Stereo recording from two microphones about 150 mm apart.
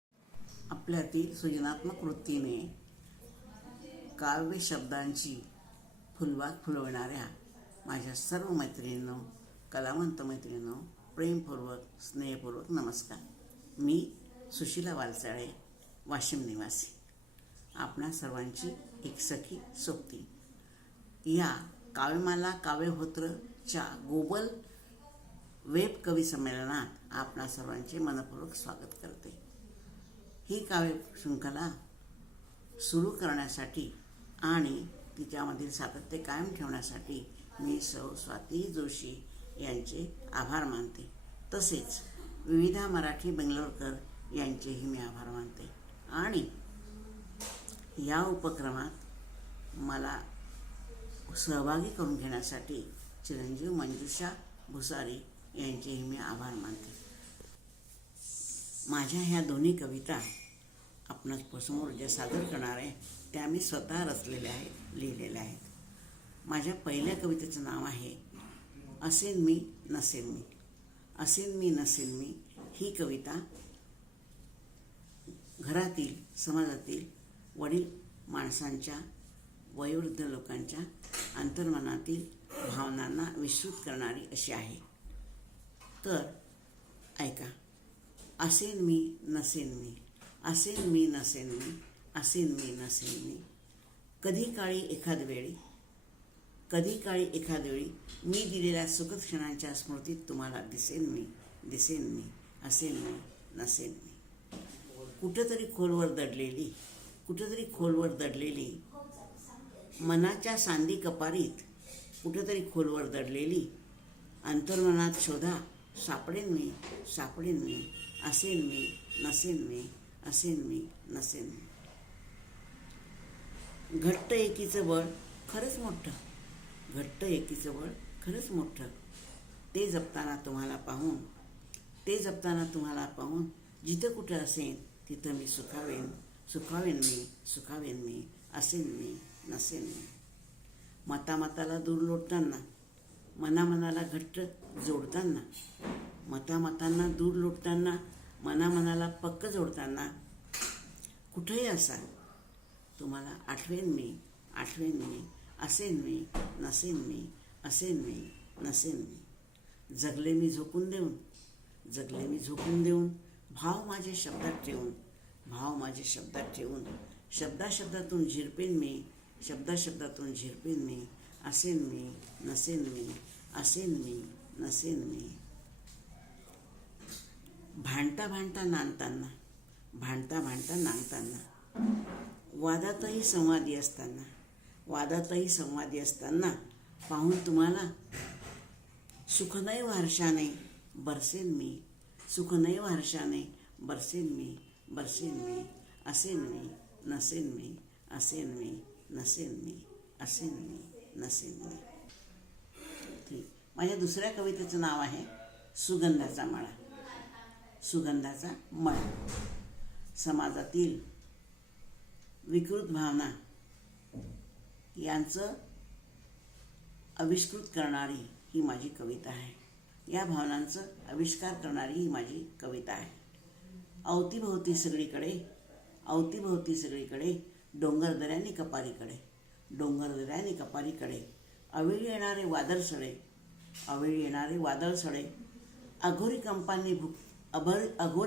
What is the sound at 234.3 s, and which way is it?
Speech, 15° left (ahead or behind).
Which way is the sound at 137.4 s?
10° left (ahead or behind).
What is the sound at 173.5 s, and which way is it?
Speech, 10° left (ahead or behind).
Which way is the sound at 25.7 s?
20° left (ahead or behind).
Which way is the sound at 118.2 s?
10° left (ahead or behind).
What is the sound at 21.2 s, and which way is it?
Speech, 20° left (ahead or behind).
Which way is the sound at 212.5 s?
15° left (ahead or behind).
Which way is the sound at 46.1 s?
15° left (ahead or behind).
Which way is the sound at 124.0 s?
10° left (ahead or behind).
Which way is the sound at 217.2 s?
10° left (ahead or behind).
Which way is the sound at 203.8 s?
15° left (ahead or behind).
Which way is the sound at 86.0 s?
10° left (ahead or behind).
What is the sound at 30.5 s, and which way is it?
Speech, 20° left (ahead or behind).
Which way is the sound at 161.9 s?
10° left (ahead or behind).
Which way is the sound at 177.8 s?
10° left (ahead or behind).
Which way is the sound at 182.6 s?
15° left (ahead or behind).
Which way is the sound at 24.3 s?
20° left (ahead or behind).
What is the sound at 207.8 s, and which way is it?
Speech, 15° left (ahead or behind).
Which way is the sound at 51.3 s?
15° left (ahead or behind).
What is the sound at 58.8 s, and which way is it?
Speech, 15° left (ahead or behind).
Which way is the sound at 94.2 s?
10° left (ahead or behind).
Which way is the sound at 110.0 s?
10° left (ahead or behind).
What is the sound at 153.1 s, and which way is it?
A man's voice, 10° left (ahead or behind).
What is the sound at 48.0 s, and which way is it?
Speech, 15° left (ahead or behind).